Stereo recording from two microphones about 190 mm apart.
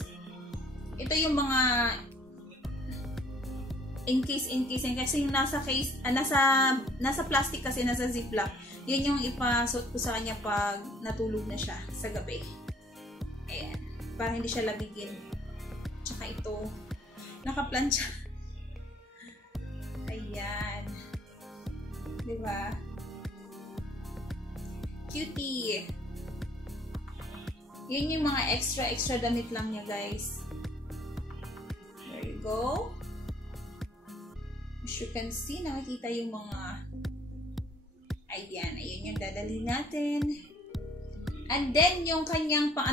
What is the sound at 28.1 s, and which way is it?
A woman's voice, 15° left (ahead or behind).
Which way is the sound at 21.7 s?
Centre (ahead or behind).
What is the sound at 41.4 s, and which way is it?
A woman's voice, 20° left (ahead or behind).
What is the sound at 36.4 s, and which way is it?
Music, centre (ahead or behind).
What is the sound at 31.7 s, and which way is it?
Music, centre (ahead or behind).